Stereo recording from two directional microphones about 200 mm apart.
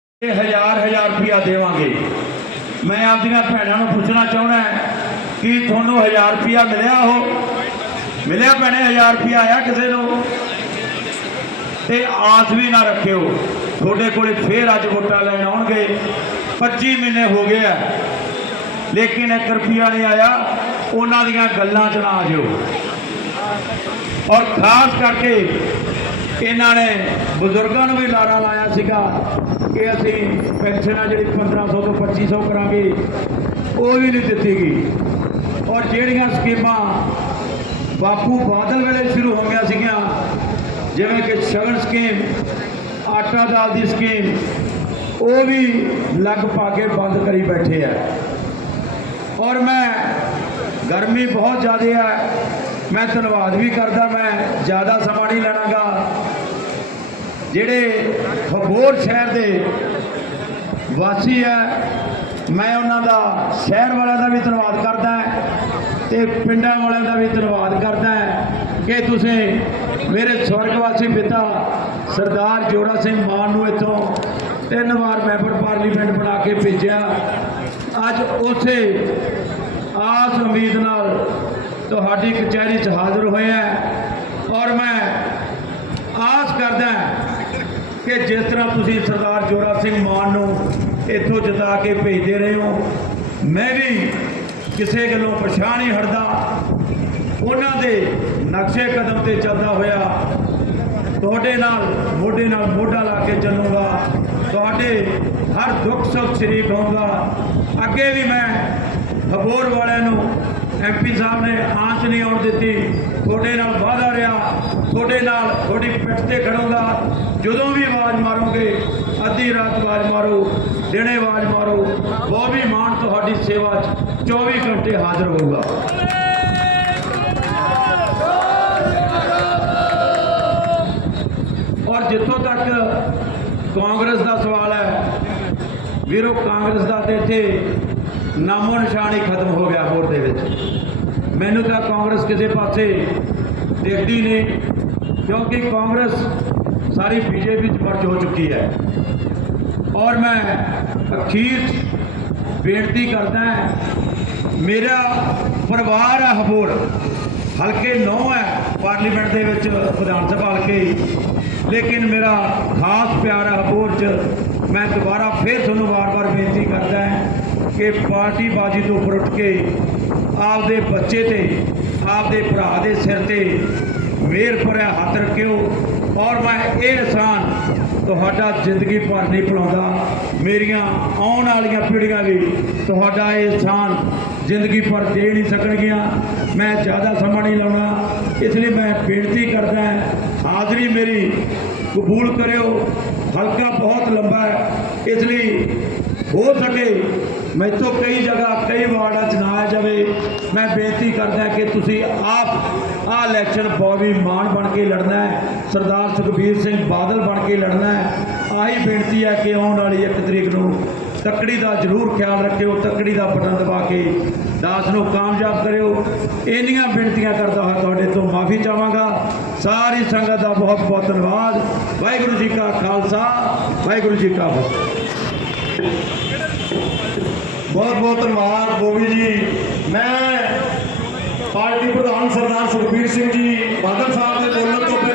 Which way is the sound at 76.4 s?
55° right (ahead or behind).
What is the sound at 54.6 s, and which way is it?
A man's voice, 60° right (ahead or behind).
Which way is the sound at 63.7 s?
40° right (ahead or behind).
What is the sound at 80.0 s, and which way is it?
A man's voice, 60° right (ahead or behind).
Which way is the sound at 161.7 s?
55° right (ahead or behind).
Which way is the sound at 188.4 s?
55° right (ahead or behind).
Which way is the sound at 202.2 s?
60° right (ahead or behind).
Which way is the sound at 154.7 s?
55° right (ahead or behind).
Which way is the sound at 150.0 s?
55° right (ahead or behind).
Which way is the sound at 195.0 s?
55° right (ahead or behind).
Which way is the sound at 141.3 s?
55° right (ahead or behind).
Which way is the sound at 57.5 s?
55° right (ahead or behind).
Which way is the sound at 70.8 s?
45° right (ahead or behind).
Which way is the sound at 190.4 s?
55° right (ahead or behind).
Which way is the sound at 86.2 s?
55° right (ahead or behind).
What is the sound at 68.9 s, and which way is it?
A man's voice, 50° right (ahead or behind).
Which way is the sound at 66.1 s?
45° right (ahead or behind).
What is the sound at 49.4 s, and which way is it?
A man's voice, 60° right (ahead or behind).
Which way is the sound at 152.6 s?
55° right (ahead or behind).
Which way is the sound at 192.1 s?
55° right (ahead or behind).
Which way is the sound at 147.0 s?
55° right (ahead or behind).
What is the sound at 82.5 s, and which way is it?
A man's voice, 55° right (ahead or behind).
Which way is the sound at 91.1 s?
55° right (ahead or behind).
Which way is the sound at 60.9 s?
50° right (ahead or behind).